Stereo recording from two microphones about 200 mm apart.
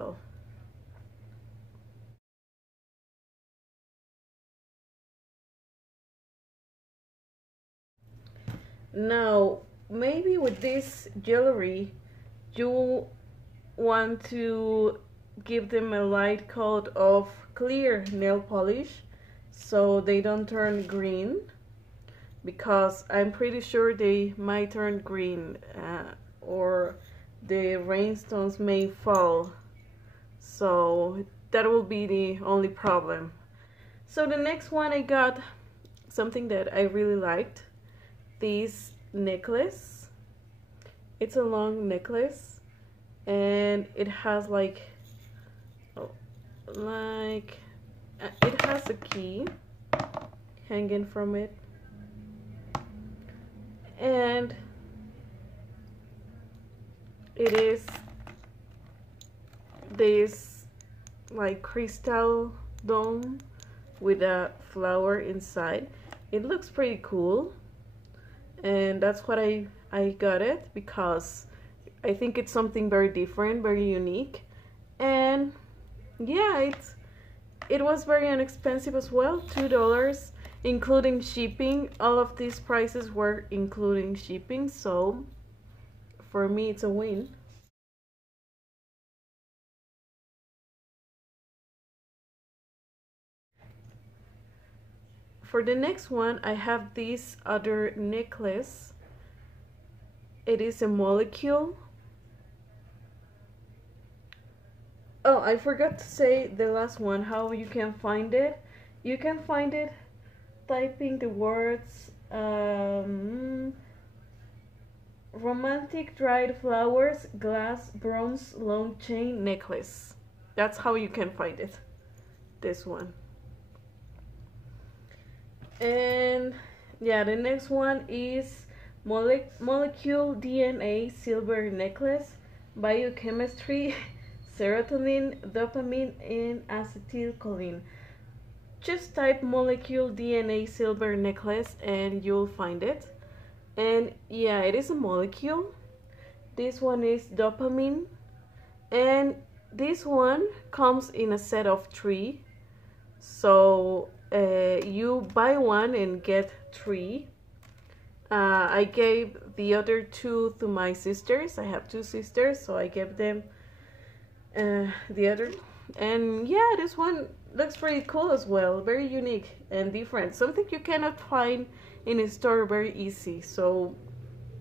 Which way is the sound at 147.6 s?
10° right (ahead or behind).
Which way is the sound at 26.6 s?
20° right (ahead or behind).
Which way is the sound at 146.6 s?
5° left (ahead or behind).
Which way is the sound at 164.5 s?
10° right (ahead or behind).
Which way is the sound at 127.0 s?
5° right (ahead or behind).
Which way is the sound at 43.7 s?
10° right (ahead or behind).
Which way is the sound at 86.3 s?
15° right (ahead or behind).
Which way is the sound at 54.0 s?
10° right (ahead or behind).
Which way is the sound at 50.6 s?
10° right (ahead or behind).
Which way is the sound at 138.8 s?
Centre (ahead or behind).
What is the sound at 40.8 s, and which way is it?
Speech, 10° right (ahead or behind).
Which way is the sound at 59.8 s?
5° right (ahead or behind).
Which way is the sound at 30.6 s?
10° right (ahead or behind).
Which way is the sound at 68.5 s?
10° right (ahead or behind).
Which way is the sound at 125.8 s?
20° right (ahead or behind).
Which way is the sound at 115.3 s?
10° left (ahead or behind).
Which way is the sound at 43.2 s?
10° right (ahead or behind).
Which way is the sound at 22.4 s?
10° right (ahead or behind).